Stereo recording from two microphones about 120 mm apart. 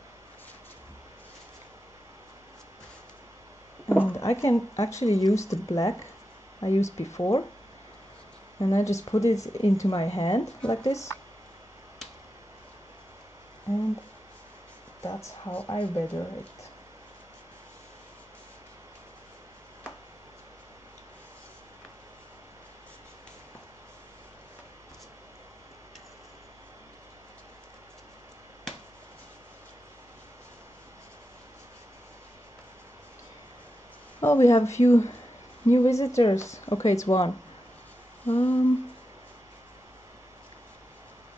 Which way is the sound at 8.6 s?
25° left (ahead or behind).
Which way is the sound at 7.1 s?
25° left (ahead or behind).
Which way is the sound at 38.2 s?
15° left (ahead or behind).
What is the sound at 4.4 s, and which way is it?
Speech, 25° left (ahead or behind).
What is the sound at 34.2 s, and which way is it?
Speech, 25° left (ahead or behind).